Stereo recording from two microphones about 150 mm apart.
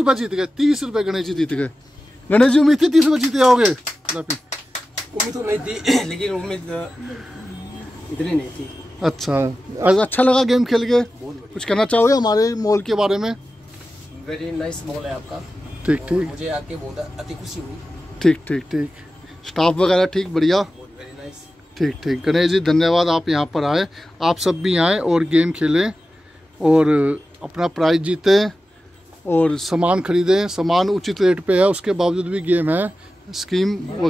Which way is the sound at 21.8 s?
Centre (ahead or behind).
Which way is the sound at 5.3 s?
15° right (ahead or behind).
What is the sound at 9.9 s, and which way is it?
Speech, 10° left (ahead or behind).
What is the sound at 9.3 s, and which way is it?
Speech, 15° right (ahead or behind).